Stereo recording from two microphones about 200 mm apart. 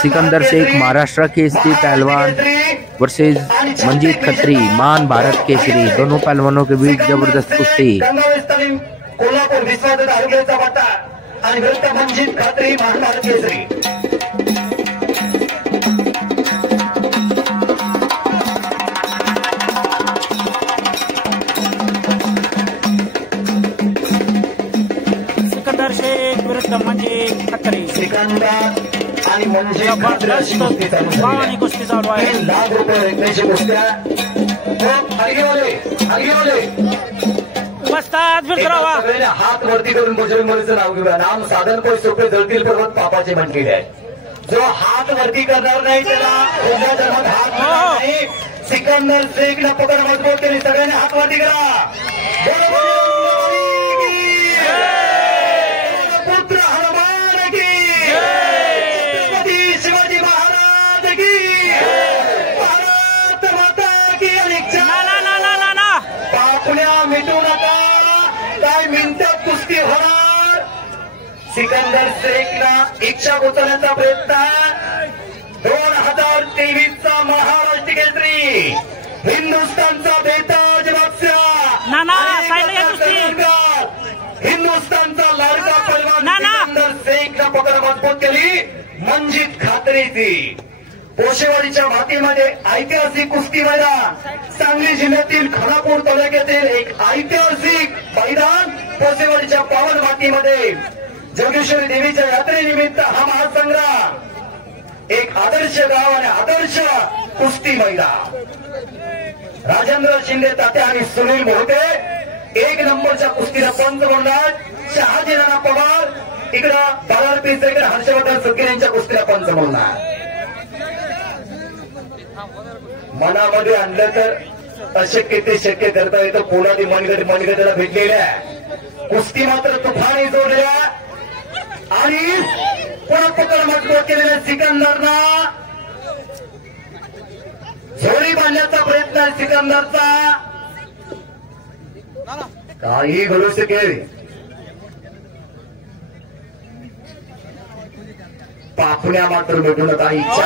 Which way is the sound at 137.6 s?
45° right (ahead or behind).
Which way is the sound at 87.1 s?
35° right (ahead or behind).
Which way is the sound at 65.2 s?
Centre (ahead or behind).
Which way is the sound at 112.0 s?
55° right (ahead or behind).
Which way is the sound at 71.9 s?
45° right (ahead or behind).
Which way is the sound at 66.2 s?
45° right (ahead or behind).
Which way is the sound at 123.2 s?
45° right (ahead or behind).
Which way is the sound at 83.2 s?
40° right (ahead or behind).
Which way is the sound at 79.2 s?
45° right (ahead or behind).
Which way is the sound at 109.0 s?
55° right (ahead or behind).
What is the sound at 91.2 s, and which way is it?
A man's voice, 45° right (ahead or behind).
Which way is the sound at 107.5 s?
45° right (ahead or behind).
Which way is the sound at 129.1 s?
45° right (ahead or behind).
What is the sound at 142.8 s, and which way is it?
A man's voice, 50° right (ahead or behind).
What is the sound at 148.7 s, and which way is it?
A man's voice, 45° right (ahead or behind).